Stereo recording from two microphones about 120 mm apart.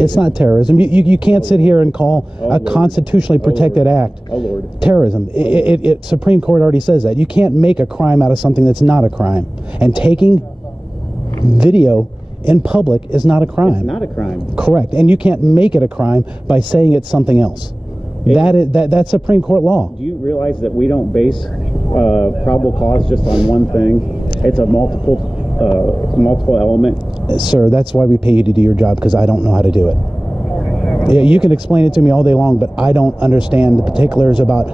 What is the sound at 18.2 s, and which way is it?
A man's voice, 10° right (ahead or behind).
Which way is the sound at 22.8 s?
40° left (ahead or behind).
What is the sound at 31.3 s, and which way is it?
A man's voice, 10° right (ahead or behind).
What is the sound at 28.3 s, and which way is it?
A man's voice, 10° right (ahead or behind).